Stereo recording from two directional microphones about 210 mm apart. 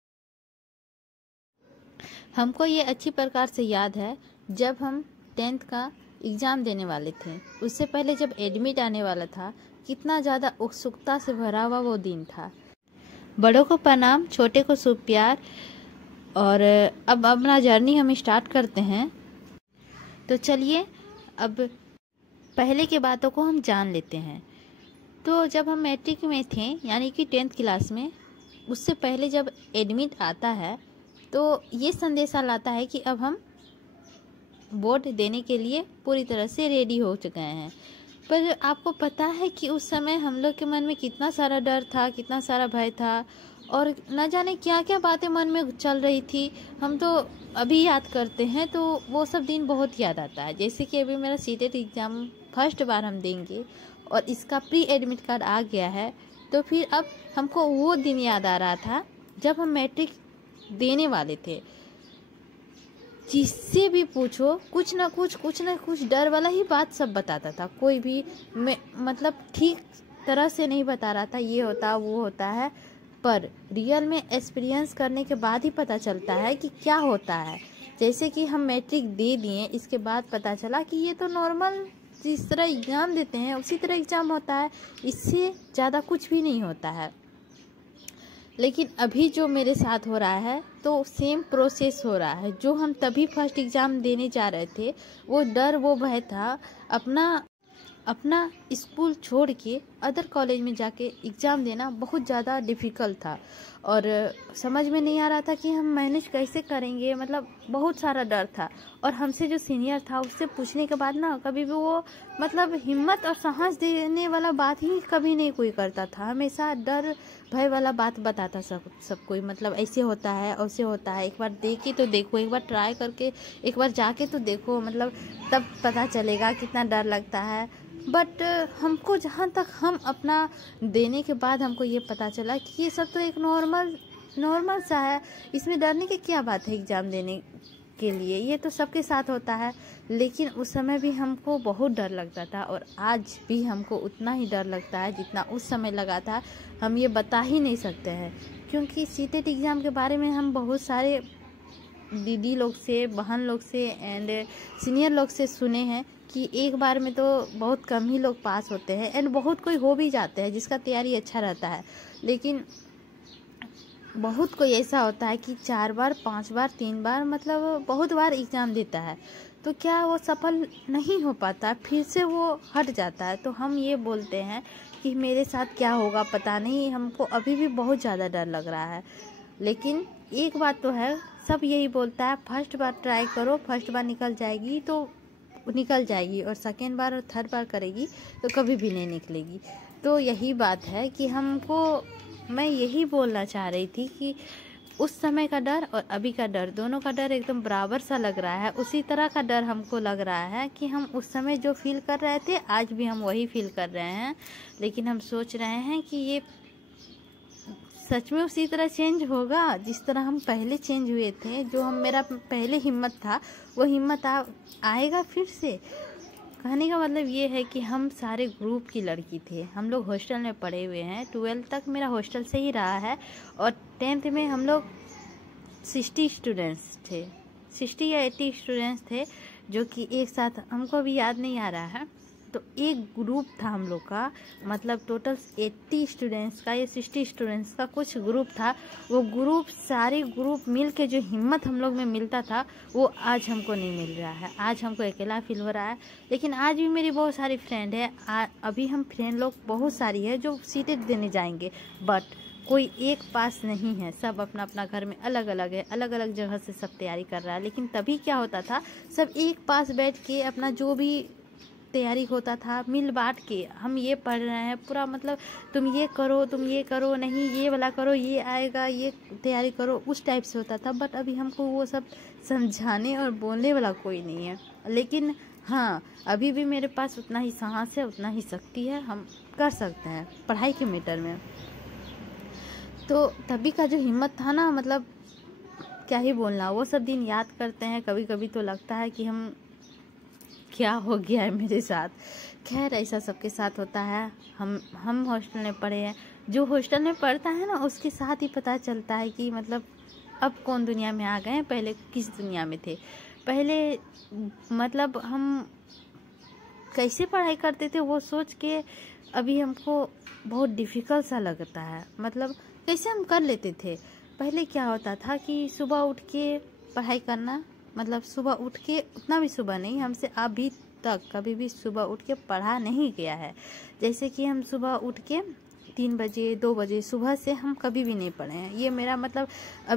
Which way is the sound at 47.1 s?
25° left (ahead or behind).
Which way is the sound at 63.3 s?
20° left (ahead or behind).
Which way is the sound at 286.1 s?
10° left (ahead or behind).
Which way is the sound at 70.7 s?
20° left (ahead or behind).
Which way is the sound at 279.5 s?
10° left (ahead or behind).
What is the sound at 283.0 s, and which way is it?
Speech, 20° left (ahead or behind).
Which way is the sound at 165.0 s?
20° left (ahead or behind).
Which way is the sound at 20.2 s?
35° left (ahead or behind).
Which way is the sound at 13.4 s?
30° left (ahead or behind).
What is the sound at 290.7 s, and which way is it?
A woman's voice, centre (ahead or behind).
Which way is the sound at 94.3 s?
20° left (ahead or behind).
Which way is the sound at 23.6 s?
35° left (ahead or behind).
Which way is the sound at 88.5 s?
20° left (ahead or behind).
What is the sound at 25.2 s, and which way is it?
A woman's voice, 30° left (ahead or behind).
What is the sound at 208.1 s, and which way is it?
A woman's voice, 5° left (ahead or behind).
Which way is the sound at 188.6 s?
20° left (ahead or behind).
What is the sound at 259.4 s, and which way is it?
A woman's voice, 15° left (ahead or behind).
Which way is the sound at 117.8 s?
20° left (ahead or behind).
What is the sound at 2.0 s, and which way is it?
A woman's voice, 30° left (ahead or behind).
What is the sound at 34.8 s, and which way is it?
A woman's voice, 20° left (ahead or behind).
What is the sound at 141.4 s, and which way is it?
A woman's voice, 5° left (ahead or behind).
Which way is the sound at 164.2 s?
15° left (ahead or behind).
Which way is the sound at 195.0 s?
Centre (ahead or behind).